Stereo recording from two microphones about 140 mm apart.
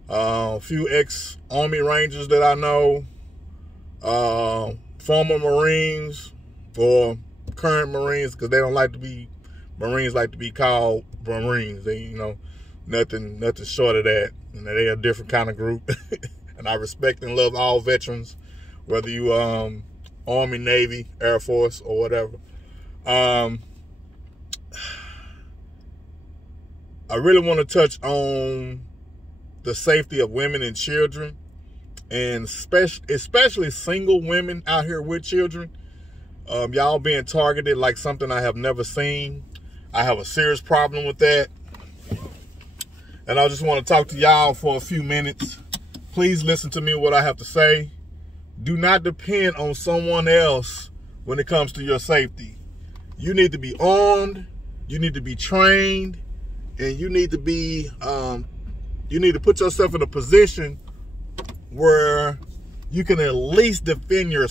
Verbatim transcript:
uh, a few ex-Army Rangers that I know, uh, former Marines or current Marines, because they don't like to be, Marines like to be called Marines. They, you know, nothing, nothing short of that. You know, they're a different kind of group. And I respect and love all veterans, whether you um, Army, Navy, Air Force, or whatever. Um, I really want to touch on the safety of women and children, and especially, especially single women out here with children. Um, y'all being targeted like something I have never seen. I have a serious problem with that. And I just want to talk to y'all for a few minutes. Please listen to me what I have to say. Do not depend on someone else when it comes to your safety. You need to be armed, you need to be trained, and you need to be, um, you need to put yourself in a position where you can at least defend yourself.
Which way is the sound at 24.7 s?
5° left (ahead or behind).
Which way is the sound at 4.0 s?
Centre (ahead or behind).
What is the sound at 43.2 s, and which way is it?
Speech, centre (ahead or behind).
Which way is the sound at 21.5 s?
Centre (ahead or behind).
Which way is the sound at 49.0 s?
5° left (ahead or behind).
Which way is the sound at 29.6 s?
5° left (ahead or behind).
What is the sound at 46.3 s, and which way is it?
Speech, 5° left (ahead or behind).